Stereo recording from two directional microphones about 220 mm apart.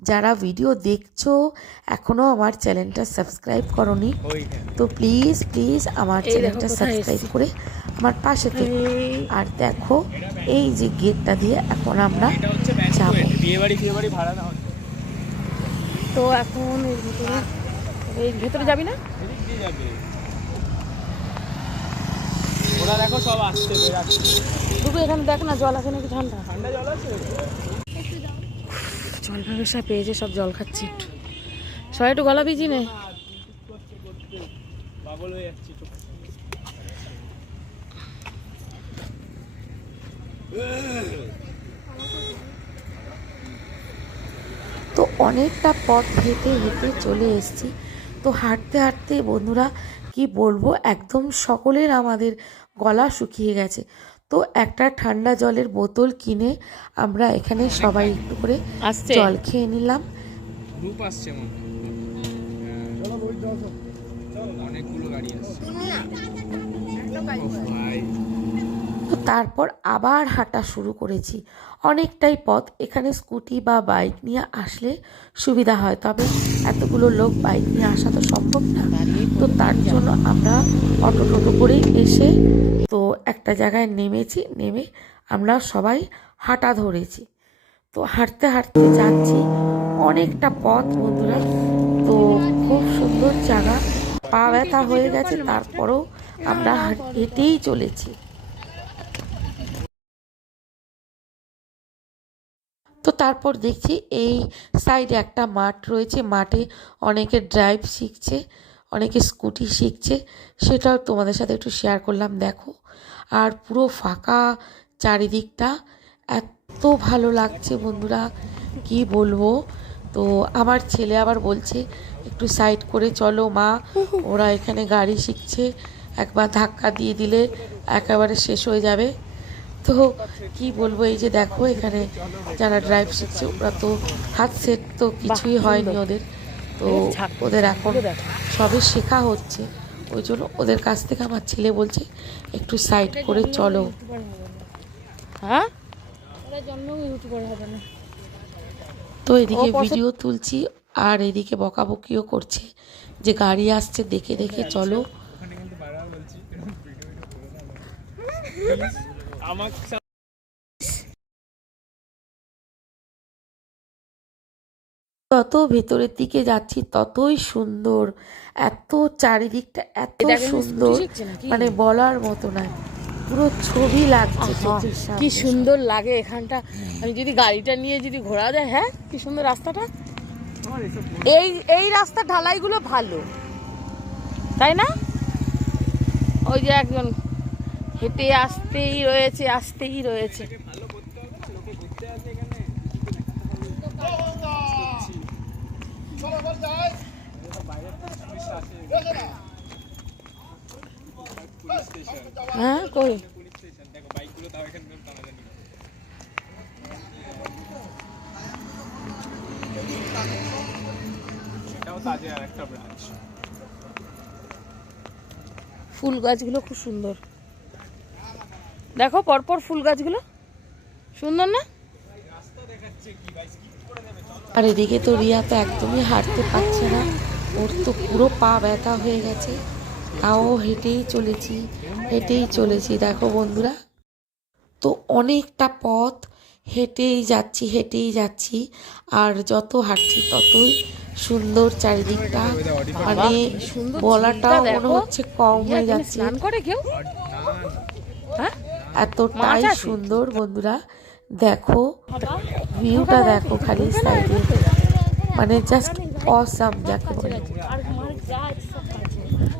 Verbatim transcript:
যারা ভিডিও দেখছো এখনো আমার চ্যানেলটা সাবস্ক্রাইব করোনি তো প্লিজ প্লিজ আমার চ্যানেলটা সাবস্ক্রাইব করে আমার পাশে থেকো। আর দেখো এই যে গেটটা দিয়ে এখন আমরা যাব। তো এখন এর ভিতরে এর ভিতরে যাবি না? ওরা দেখো সব আসছে বেরাচ্ছে। দুটো এখানে দেখ না জল আছে নাকি, ঠান্ডা ঠান্ডা জল আছে। জল ব্যবসা পেয়েছে, সব জল খাচ্ছি। একটু সবাই একটু গলা ভিজি নে, পাগল হয়ে যাচ্ছি। তো অনেকটা পথ হেঁটে হেঁটে চলে এসেছি। তো হাঁটতে হাঁটতে বন্ধুরা কি বলবো, একদম সকলের আমাদের গলা শুকিয়ে গেছে। তো একটা ঠান্ডা জলের বোতল কিনে আমরা এখানে সবাই একটু করে জল খেয়ে নিলাম। তো তারপর আবার হাঁটা শুরু করেছি। অনেকটাই পথ, এখানে স্কুটি বা বাইক নিয়ে আসলে সুবিধা হয়, তবে এতগুলো লোক বাইক নিয়ে আসা তো সম্ভব না। তো তার জন্য আমরা অটো টোটো করে এসে তো একটা জায়গায় নেমেছি, নেমে আমরা সবাই হাঁটা ধরেছি। তো হাঁটতে হাঁটতে যাচ্ছি অনেকটা পথ বন্ধুরা। তো খুব সুন্দর জায়গা, পা ব্যথা হয়ে গেছে তারপরেও আমরা হেঁটেই চলেছি। তো তারপর দেখছি এই সাইডে একটা মাঠ রয়েছে, মাঠে অনেকে ড্রাইভ শিখছে, অনেকে স্কুটি শিখছে, সেটাও তোমাদের সাথে একটু শেয়ার করলাম। দেখো আর পুরো ফাঁকা চারিদিকটা, এত ভালো লাগছে বন্ধুরা কি বলবো। তো আমার ছেলে আবার বলছে একটু সাইড করে চলো মা, ওরা এখানে গাড়ি শিখছে, একবার ধাক্কা দিয়ে দিলে একেবারে শেষ হয়ে যাবে। তো কি বলবো, এই যে দেখো এখানে যারা ড্রাইভ শিখছে ওরা তো হাত সেট তো কিছুই হয়নি ওদের, তো ওদের এখন সবে শেখা হচ্ছে, ওই জন্য ওদের কাছ থেকে আমার ছেলে বলছে একটু সাইড করে চলো। হ্যাঁ তো এদিকে ভিডিও তুলছি আর এদিকে বকাবকিও করছে যে গাড়ি আসছে দেখে দেখে চলো। তত ভেতরের দিকে যাচ্ছি ততই সুন্দর, এত চারিদিকটা এত সুন্দর মানে বলার মতো নয়, পুরো ছবি লাগছে। কি সুন্দর লাগে এখানটা, আমি যদি গাড়িটা নিয়ে যদি ঘোরা যায়, হ্যাঁ কি সুন্দর রাস্তাটা। এই এই রাস্তার ঢালাইগুলো ভালো তাই না? ওই যে একজন হেঁটে আসতেই রয়েছে আসতেই রয়েছে। হ্যাঁ কই ফুল গাছগুলো খুব সুন্দর, দেখো পরপর ফুল গাছগুলো সুন্দর না? আর এদিকে তো রিয়া তো একদমই হাঁটতে পারছে না, ওর তো পুরো পা ব্যথা হয়ে গেছে, তাও হেঁটেই চলেছি হেঁটেই চলেছি দেখো বন্ধুরা। তো অনেকটা পথ হেঁটেই যাচ্ছি হেঁটেই যাচ্ছি আর যত হাঁটছি ততই সুন্দর চারিদিকটা, মানে বলাটাও মনে হচ্ছে কম হয়ে যাচ্ছে, এতটাই সুন্দর বন্ধুরা। দেখো ভিউটা দেখো খালি সাইডে, মানে জাস্ট অসাম যাকে বলে।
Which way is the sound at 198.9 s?
40° left (ahead or behind).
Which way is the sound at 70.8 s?
25° right (ahead or behind).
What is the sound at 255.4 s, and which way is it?
A woman's voice, 30° right (ahead or behind).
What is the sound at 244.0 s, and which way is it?
A woman's voice, 30° right (ahead or behind).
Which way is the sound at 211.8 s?
Centre (ahead or behind).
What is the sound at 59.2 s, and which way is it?
Speech, 35° right (ahead or behind).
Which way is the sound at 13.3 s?
45° left (ahead or behind).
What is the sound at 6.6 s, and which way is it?
A woman's voice, 15° right (ahead or behind).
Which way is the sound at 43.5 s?
50° right (ahead or behind).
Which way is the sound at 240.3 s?
40° right (ahead or behind).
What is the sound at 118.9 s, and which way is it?
A woman's voice, 25° right (ahead or behind).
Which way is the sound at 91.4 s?
Centre (ahead or behind).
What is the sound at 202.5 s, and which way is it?
Speech, 20° left (ahead or behind).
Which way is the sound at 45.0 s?
50° right (ahead or behind).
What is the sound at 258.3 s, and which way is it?
Clip-clop, 30° left (ahead or behind).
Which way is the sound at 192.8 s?
45° left (ahead or behind).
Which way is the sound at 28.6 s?
10° left (ahead or behind).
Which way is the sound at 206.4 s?
5° left (ahead or behind).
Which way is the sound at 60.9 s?
45° left (ahead or behind).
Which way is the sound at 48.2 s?
30° right (ahead or behind).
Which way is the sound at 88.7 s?
20° left (ahead or behind).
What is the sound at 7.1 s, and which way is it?
A woman's voice, 30° right (ahead or behind).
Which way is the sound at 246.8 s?
45° left (ahead or behind).